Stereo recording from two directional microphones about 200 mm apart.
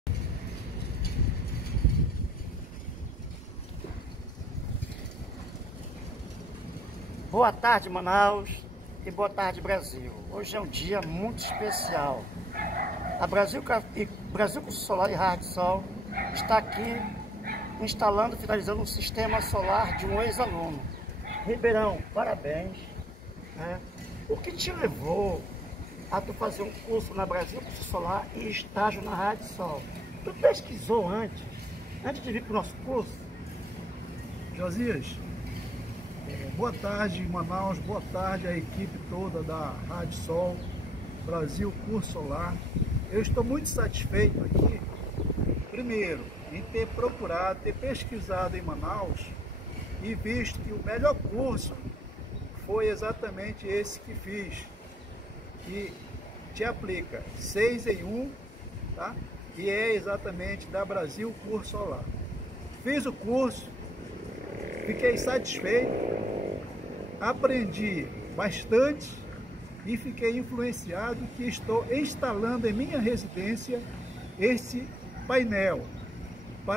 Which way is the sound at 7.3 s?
15° left (ahead or behind).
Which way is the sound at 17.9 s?
5° right (ahead or behind).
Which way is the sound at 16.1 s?
45° right (ahead or behind).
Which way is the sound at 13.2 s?
10° right (ahead or behind).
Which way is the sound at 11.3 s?
50° right (ahead or behind).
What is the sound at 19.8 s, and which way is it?
Speech, 50° right (ahead or behind).